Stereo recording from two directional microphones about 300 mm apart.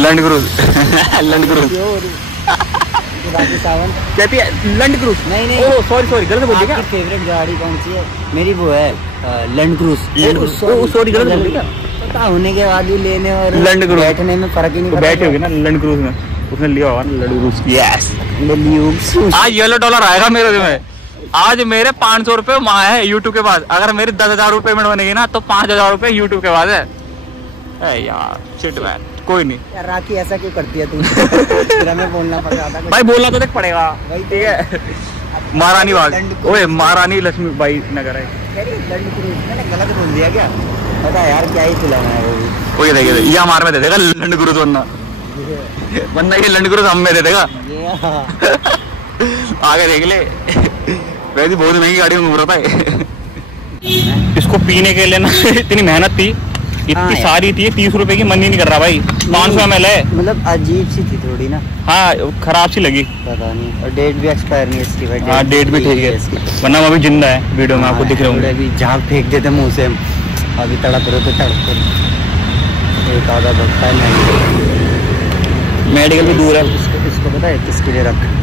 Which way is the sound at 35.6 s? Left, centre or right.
Centre.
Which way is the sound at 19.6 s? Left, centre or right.
Centre.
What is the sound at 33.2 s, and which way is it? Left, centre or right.
A man's voice, centre.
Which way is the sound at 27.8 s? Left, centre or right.
Centre.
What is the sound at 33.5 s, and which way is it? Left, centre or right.
Speech, centre.